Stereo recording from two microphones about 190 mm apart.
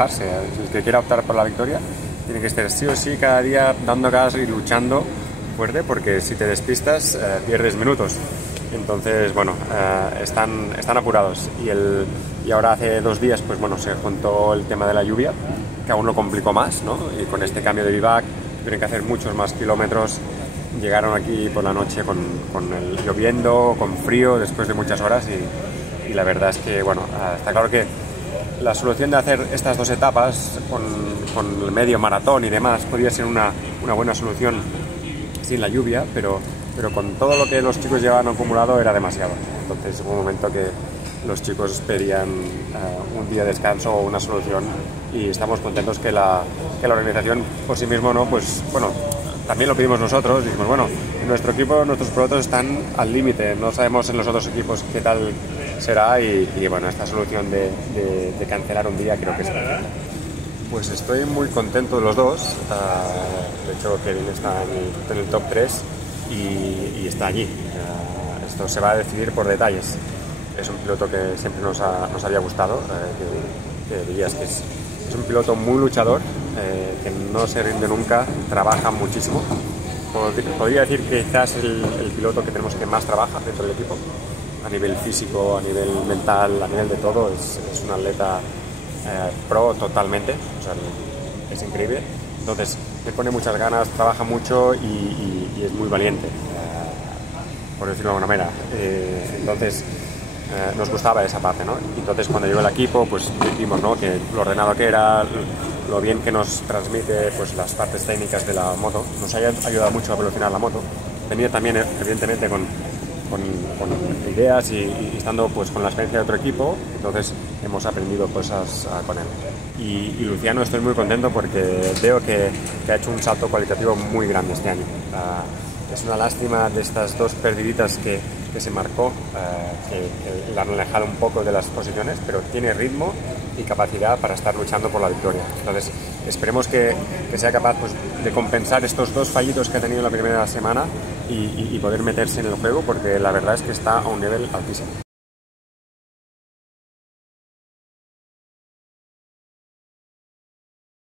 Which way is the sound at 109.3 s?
25° right (ahead or behind).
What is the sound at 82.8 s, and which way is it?
Speech, 15° right (ahead or behind).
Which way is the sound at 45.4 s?
15° right (ahead or behind).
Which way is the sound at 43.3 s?
20° right (ahead or behind).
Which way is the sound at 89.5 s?
15° right (ahead or behind).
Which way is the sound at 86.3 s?
20° right (ahead or behind).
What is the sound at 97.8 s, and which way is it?
Speech, 20° right (ahead or behind).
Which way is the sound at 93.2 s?
25° right (ahead or behind).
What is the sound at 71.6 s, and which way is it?
Speech, 15° right (ahead or behind).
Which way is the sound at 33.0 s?
25° right (ahead or behind).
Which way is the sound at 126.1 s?
25° right (ahead or behind).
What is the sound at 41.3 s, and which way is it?
Speech, 15° right (ahead or behind).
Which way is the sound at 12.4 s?
15° right (ahead or behind).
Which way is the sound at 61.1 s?
25° right (ahead or behind).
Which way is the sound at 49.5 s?
15° right (ahead or behind).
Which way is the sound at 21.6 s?
20° right (ahead or behind).